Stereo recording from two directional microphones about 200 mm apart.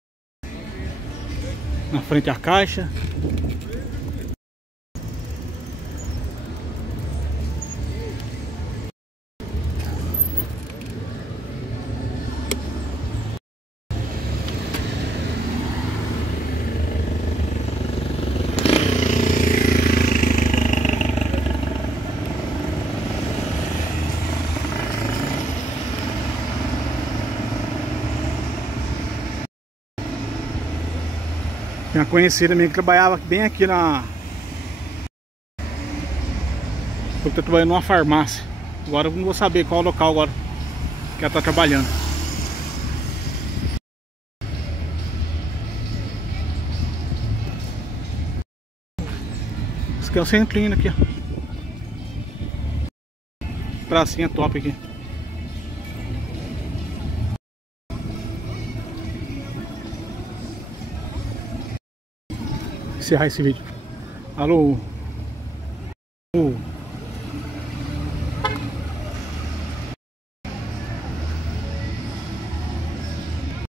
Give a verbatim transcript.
Na frente a caixa. Tinha uma conhecida minha que trabalhava bem aqui na... Eu tô trabalhando numa farmácia. Agora eu não vou saber qual é o local agora que ela tá trabalhando. Esse aqui é o centrinho aqui, ó. Pracinha top aqui. Encerrar esse vídeo. Alô. Alô.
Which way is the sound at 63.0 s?
20° right (ahead or behind).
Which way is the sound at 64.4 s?
10° right (ahead or behind).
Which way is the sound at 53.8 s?
Centre (ahead or behind).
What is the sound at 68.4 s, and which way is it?
Vehicle, 25° left (ahead or behind).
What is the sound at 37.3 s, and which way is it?
Speech, 5° right (ahead or behind).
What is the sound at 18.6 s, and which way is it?
Vehicle, 35° left (ahead or behind).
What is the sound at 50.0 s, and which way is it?
Speech, 10° left (ahead or behind).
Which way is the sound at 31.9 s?
15° right (ahead or behind).